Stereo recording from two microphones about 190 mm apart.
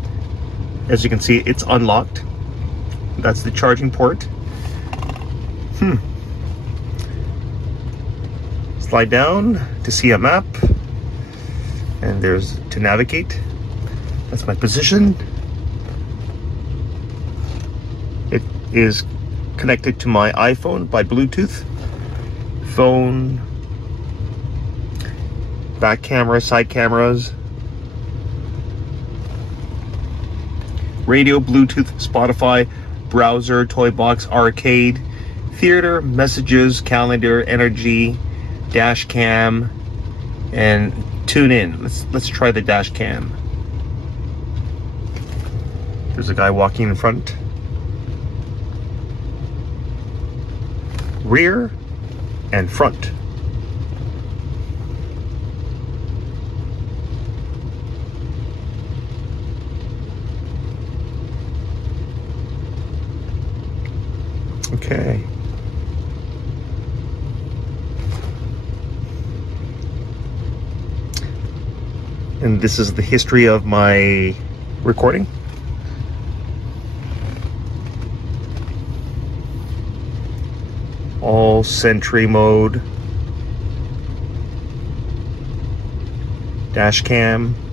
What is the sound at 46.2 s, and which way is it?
Speech, 15° right (ahead or behind).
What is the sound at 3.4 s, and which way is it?
Speech, 15° right (ahead or behind).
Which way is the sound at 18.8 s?
10° right (ahead or behind).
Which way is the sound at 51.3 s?
10° right (ahead or behind).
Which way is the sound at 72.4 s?
20° right (ahead or behind).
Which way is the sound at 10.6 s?
10° left (ahead or behind).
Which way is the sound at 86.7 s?
15° right (ahead or behind).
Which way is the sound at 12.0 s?
15° right (ahead or behind).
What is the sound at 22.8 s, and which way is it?
Speech, 10° right (ahead or behind).